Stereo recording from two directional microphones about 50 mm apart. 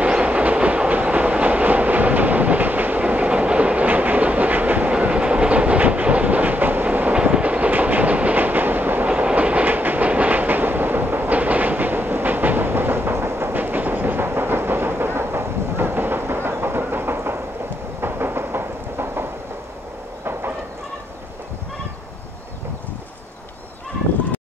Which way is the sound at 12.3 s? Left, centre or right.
Right.